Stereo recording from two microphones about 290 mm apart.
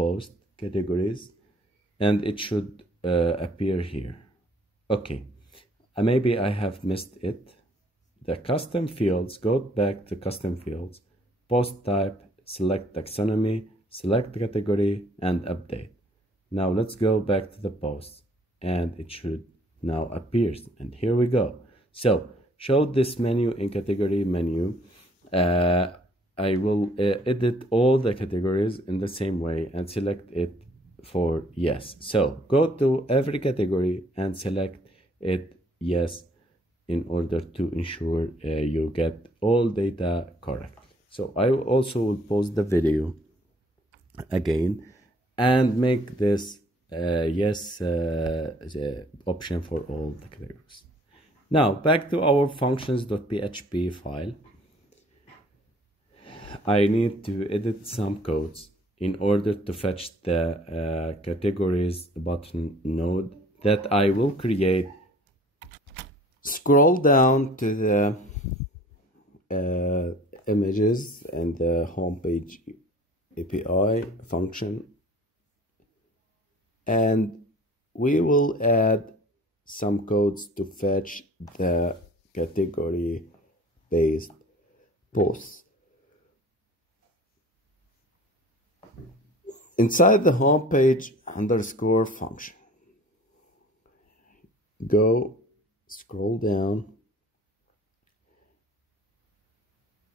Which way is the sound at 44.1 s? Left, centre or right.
Centre.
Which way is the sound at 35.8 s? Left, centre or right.
Centre.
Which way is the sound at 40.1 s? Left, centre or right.
Centre.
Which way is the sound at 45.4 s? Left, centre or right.
Centre.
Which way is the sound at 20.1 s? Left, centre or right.
Left.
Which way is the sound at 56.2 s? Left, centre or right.
Centre.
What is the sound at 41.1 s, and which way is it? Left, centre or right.
Speech, centre.